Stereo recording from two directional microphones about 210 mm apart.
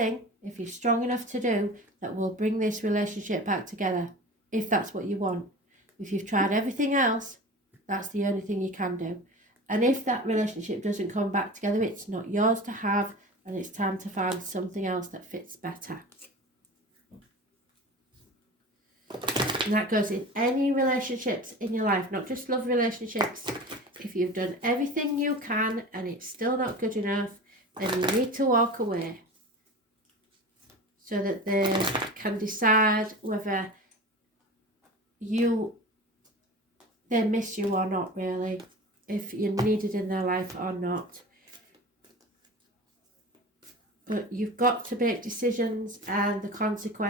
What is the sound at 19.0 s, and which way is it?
Typewriter, 20° right (ahead or behind).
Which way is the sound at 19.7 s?
40° right (ahead or behind).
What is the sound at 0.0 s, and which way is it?
Speech, 35° right (ahead or behind).